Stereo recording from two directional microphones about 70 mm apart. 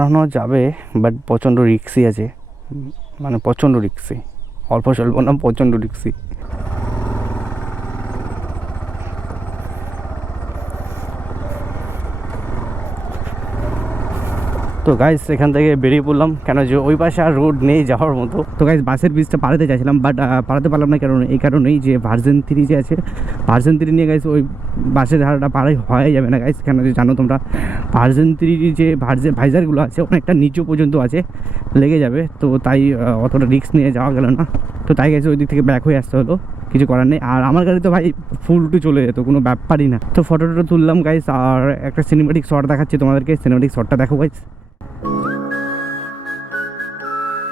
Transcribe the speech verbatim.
চালানো যাবে, বাট প্রচণ্ড রিক্সি আছে, মানে প্রচণ্ড রিক্সি, অল্প স্বল্প না, প্রচণ্ড রিক্সি। তো গাইস এখান থেকে বেরিয়ে পড়লাম, কেন যে ওই পাশে আর রোড নেই যাওয়ার মতো। তো গাইস বাসের ব্রিজটা পাড়াতে চাইছিলাম, বাট পাড়াতে পারলাম না, কারণ এই কারণেই যে ভার্সন থ্রি যে আছে, ভার্সন থ্রি নিয়ে গাইস ওই বাসের ধারাটা পাড়াই হয়ে যাবে না গাইস। কেন যে জানো তোমরা ভার্সন থ্রি যে ভার্সন ভাইজারগুলো আছে অনেকটা নিচু পর্যন্ত আছে, লেগে যাবে, তো তাই অতটা রিস্ক নিয়ে যাওয়া গেল না। তো তাই গাইস ওই দিক থেকে ব্যাক হয়ে আসতে হলো, কিছু করার নেই। আর আমার গাড়ি তো ভাই ফুল টু চলে যেত, কোনো ব্যাপারই না। তো ফটো টটো তুললাম গাইস, আর একটা সিনেমেটিক শট দেখাচ্ছি তোমাদেরকে, সিনেমেটিক শটটা দেখো গাইস।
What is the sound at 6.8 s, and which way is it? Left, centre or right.
Vehicle, centre.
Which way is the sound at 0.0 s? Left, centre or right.
Right.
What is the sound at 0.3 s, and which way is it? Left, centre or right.
Speech, right.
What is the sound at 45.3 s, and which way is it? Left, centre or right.
Music, centre.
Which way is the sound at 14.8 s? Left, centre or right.
Right.